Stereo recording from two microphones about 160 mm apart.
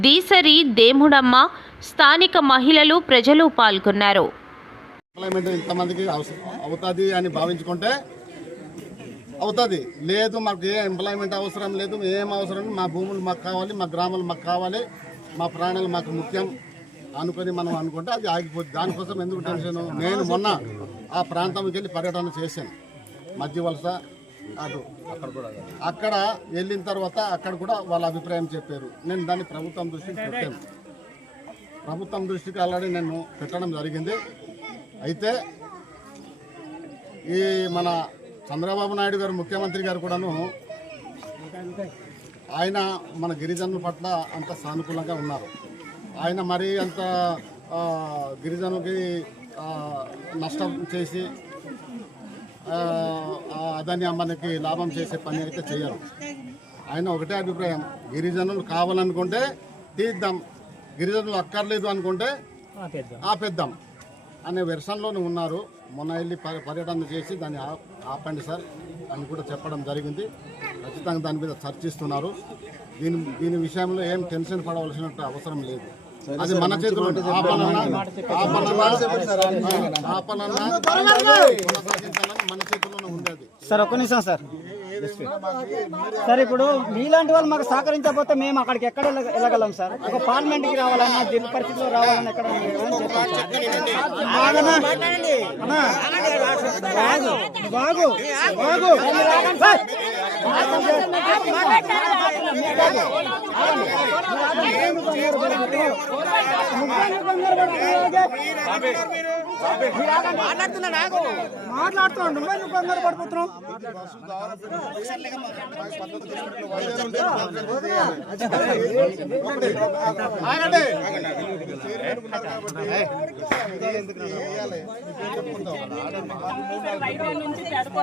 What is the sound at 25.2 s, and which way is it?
A man's voice, centre (ahead or behind).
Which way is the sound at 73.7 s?
5° left (ahead or behind).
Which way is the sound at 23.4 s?
5° left (ahead or behind).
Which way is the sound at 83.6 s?
30° left (ahead or behind).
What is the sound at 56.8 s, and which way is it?
A man's voice, 5° left (ahead or behind).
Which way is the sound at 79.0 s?
30° left (ahead or behind).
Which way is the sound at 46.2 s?
5° left (ahead or behind).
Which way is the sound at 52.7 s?
5° left (ahead or behind).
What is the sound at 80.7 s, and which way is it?
Speech, 25° left (ahead or behind).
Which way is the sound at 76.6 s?
5° left (ahead or behind).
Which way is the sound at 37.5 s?
10° left (ahead or behind).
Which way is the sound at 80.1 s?
5° left (ahead or behind).